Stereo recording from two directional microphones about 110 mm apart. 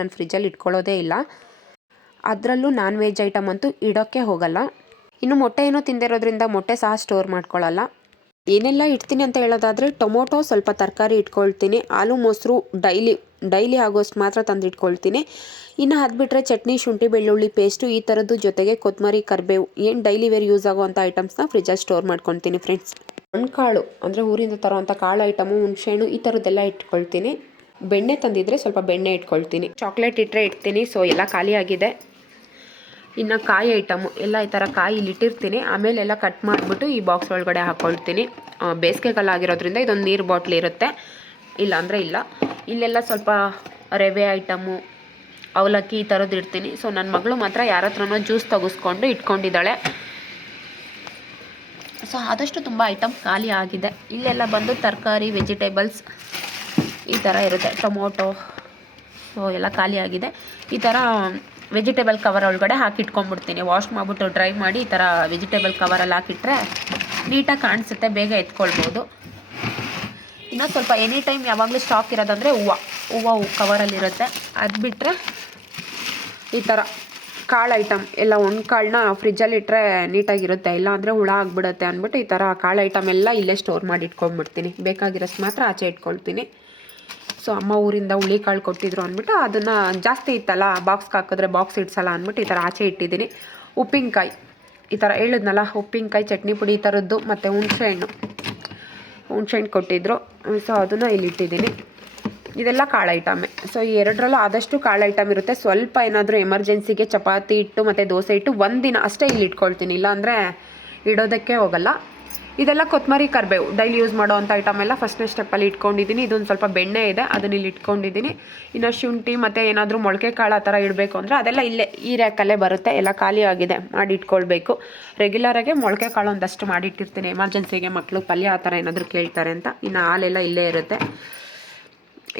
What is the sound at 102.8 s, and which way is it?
Speech, 20° right (ahead or behind).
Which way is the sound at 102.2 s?
25° right (ahead or behind).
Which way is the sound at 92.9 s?
25° right (ahead or behind).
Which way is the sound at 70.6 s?
25° right (ahead or behind).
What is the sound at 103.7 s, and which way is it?
A woman's voice, 40° right (ahead or behind).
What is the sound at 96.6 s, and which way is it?
A woman's voice, 35° right (ahead or behind).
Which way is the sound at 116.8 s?
15° right (ahead or behind).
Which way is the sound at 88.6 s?
30° right (ahead or behind).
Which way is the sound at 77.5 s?
30° right (ahead or behind).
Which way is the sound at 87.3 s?
35° right (ahead or behind).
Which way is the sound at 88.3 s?
45° right (ahead or behind).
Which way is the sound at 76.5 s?
40° right (ahead or behind).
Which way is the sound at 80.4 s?
40° right (ahead or behind).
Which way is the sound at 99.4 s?
15° right (ahead or behind).